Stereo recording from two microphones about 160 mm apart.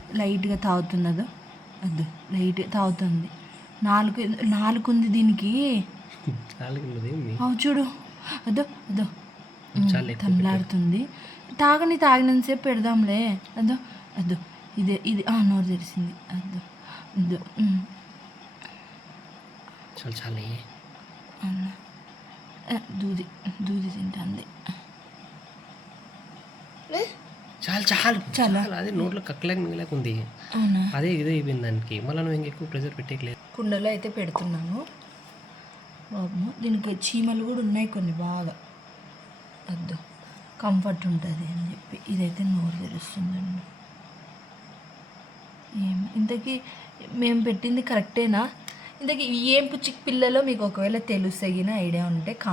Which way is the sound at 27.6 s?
5° right (ahead or behind).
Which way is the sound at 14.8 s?
25° right (ahead or behind).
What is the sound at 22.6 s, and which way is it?
Speech, 20° right (ahead or behind).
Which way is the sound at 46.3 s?
20° right (ahead or behind).